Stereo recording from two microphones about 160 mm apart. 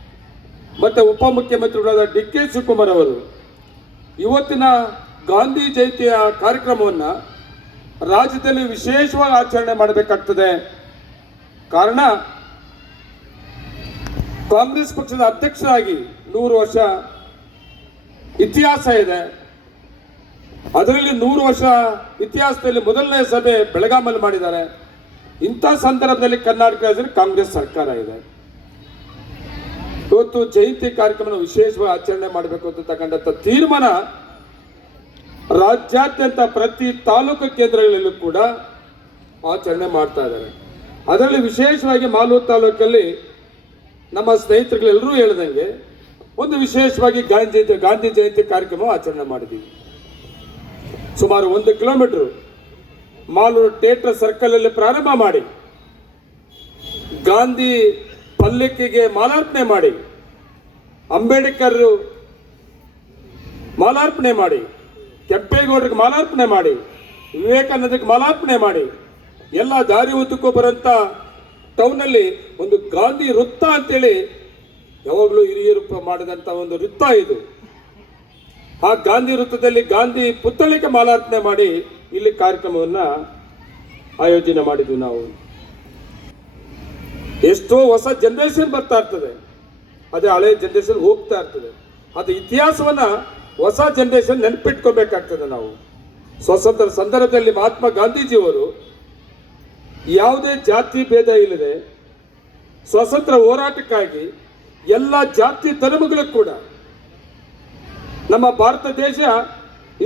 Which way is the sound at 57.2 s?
35° left (ahead or behind).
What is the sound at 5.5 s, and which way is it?
A man's voice, 35° left (ahead or behind).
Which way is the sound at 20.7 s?
25° left (ahead or behind).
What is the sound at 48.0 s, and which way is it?
A man's voice, 40° left (ahead or behind).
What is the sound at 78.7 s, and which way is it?
A man's voice, 35° left (ahead or behind).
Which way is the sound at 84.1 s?
30° left (ahead or behind).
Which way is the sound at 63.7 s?
35° left (ahead or behind).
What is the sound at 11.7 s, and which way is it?
A man's voice, 25° left (ahead or behind).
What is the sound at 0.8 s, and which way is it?
A man's voice, 10° left (ahead or behind).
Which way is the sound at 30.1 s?
30° left (ahead or behind).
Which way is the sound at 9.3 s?
20° left (ahead or behind).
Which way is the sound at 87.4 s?
35° left (ahead or behind).